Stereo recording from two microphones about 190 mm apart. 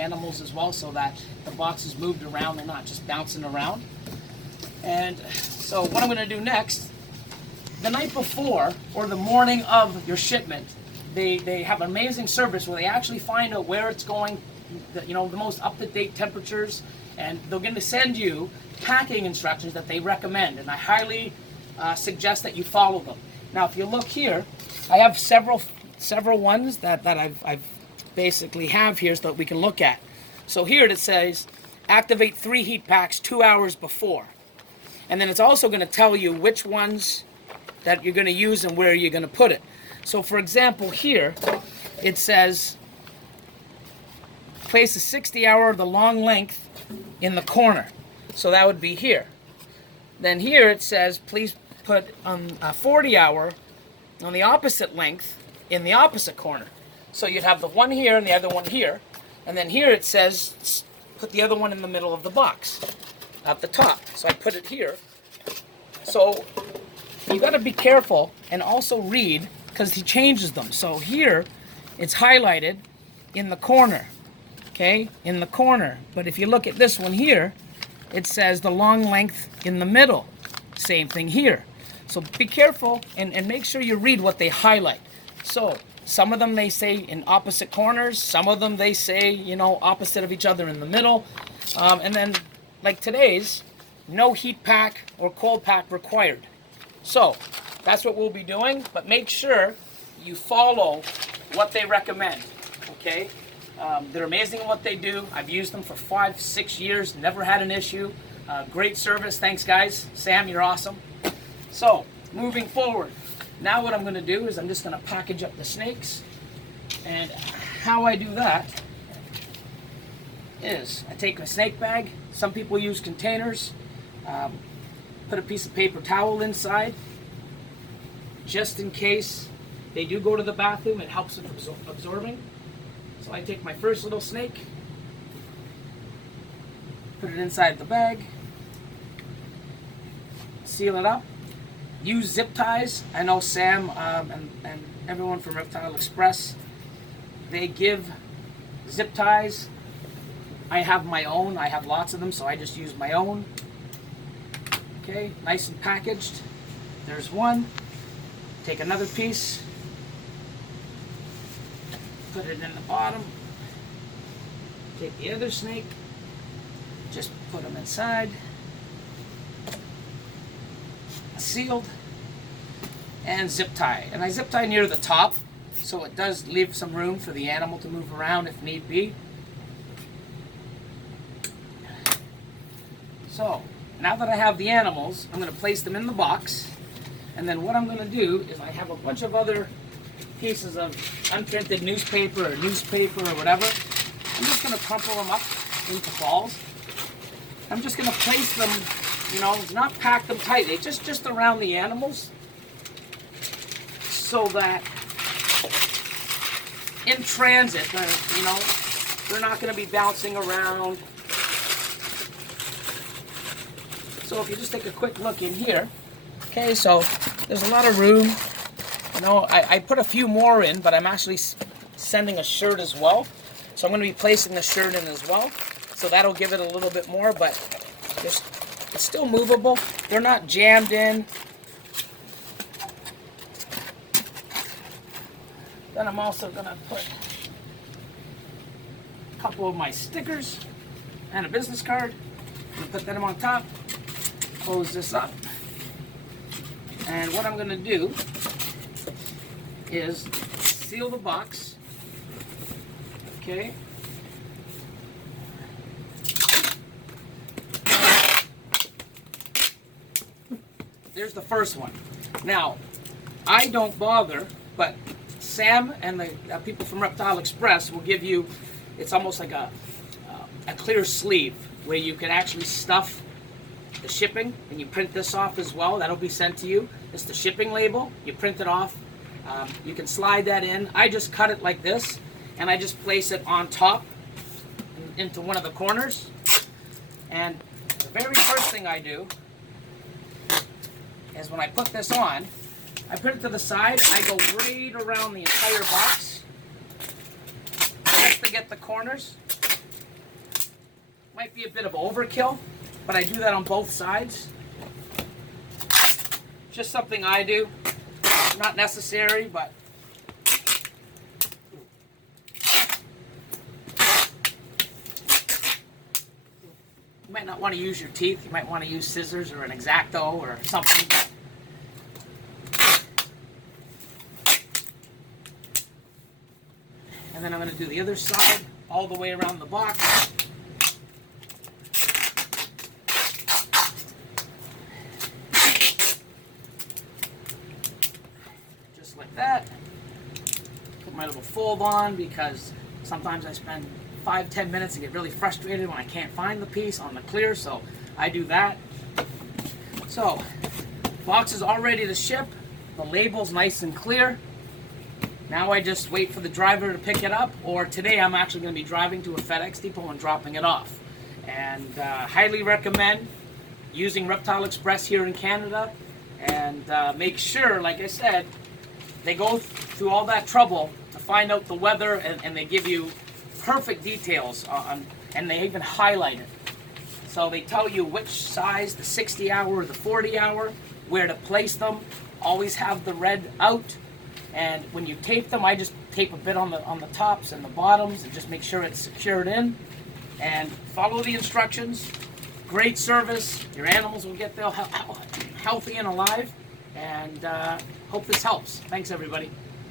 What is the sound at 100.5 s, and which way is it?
Speech, 15° left (ahead or behind).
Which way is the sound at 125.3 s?
5° left (ahead or behind).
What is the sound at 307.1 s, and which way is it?
Speech, centre (ahead or behind).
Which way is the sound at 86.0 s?
65° left (ahead or behind).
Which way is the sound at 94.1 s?
70° left (ahead or behind).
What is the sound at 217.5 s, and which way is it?
Speech, 70° left (ahead or behind).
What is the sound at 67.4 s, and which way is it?
Speech, 45° left (ahead or behind).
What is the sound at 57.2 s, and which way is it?
Speech, 50° left (ahead or behind).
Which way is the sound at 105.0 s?
5° left (ahead or behind).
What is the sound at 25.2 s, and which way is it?
Speech, 50° left (ahead or behind).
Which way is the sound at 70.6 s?
65° left (ahead or behind).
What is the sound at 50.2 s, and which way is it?
Speech, 60° left (ahead or behind).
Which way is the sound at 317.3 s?
5° left (ahead or behind).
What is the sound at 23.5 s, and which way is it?
Speech, 10° left (ahead or behind).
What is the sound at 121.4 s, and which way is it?
Speech, 10° left (ahead or behind).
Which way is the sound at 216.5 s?
50° left (ahead or behind).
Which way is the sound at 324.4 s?
5° left (ahead or behind).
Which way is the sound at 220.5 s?
70° left (ahead or behind).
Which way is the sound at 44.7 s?
65° left (ahead or behind).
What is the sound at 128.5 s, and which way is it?
Speech, centre (ahead or behind).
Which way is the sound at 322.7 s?
5° left (ahead or behind).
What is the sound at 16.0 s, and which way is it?
Speech, 5° left (ahead or behind).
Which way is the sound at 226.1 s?
55° left (ahead or behind).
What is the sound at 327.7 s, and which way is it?
Speech, 10° left (ahead or behind).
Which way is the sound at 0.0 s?
5° left (ahead or behind).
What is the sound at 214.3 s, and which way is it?
Speech, centre (ahead or behind).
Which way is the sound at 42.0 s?
65° left (ahead or behind).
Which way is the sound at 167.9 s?
10° left (ahead or behind).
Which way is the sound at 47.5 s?
60° left (ahead or behind).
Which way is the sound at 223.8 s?
45° left (ahead or behind).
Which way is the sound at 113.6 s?
Centre (ahead or behind).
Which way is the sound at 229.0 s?
50° left (ahead or behind).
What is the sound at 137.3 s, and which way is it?
Speech, 5° left (ahead or behind).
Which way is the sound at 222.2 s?
35° left (ahead or behind).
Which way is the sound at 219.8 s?
90° left.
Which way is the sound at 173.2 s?
Centre (ahead or behind).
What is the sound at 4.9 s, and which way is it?
Speech, centre (ahead or behind).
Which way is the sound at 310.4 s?
5° left (ahead or behind).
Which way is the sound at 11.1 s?
10° left (ahead or behind).